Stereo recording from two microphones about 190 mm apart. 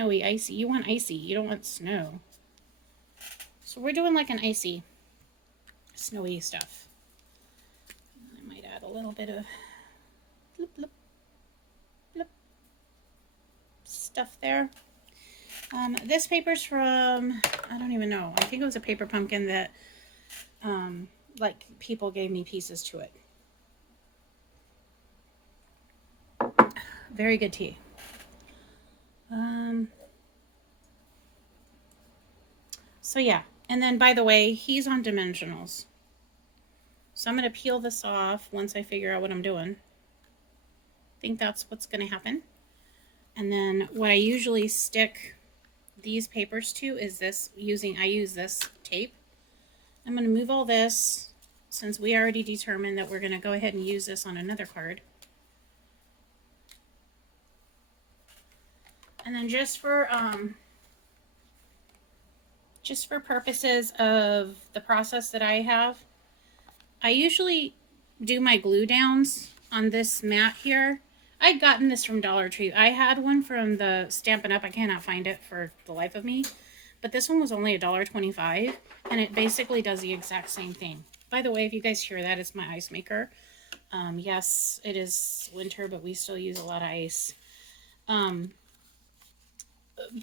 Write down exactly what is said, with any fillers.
snowy, icy. You want icy. You don't want snow. So we're doing like an icy, snowy stuff. I might add a little bit of bloop, bloop, bloop stuff there. Um, this paper's from, I don't even know. I think it was a paper pumpkin that, um, like, people gave me pieces to it. Very good tea. Um, so, yeah. And then, by the way, he's on dimensionals. So I'm going to peel this off once I figure out what I'm doing. I think that's what's going to happen. And then what I usually stick these papers to is this, using, I use this tape. I'm going to move all this, since we already determined that we're going to go ahead and use this on another card. And then just for, um, just for purposes of the process that I have, I usually do my glue downs on this mat here. I'd gotten this from Dollar Tree. I had one from the Stampin' Up. I cannot find it for the life of me. But this one was only a dollar twenty-five, and it basically does the exact same thing. By the way, if you guys hear that, it's my ice maker. Um, yes, it is winter, but we still use a lot of ice. Um,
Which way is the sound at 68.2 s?
60° right (ahead or behind).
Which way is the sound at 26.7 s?
55° right (ahead or behind).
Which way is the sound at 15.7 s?
50° right (ahead or behind).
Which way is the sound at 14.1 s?
80° right.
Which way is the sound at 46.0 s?
60° right (ahead or behind).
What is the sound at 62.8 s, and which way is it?
Speech, 65° right (ahead or behind).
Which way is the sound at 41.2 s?
65° right (ahead or behind).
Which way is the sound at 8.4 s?
80° right.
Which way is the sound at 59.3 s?
80° right.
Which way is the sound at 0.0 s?
80° right.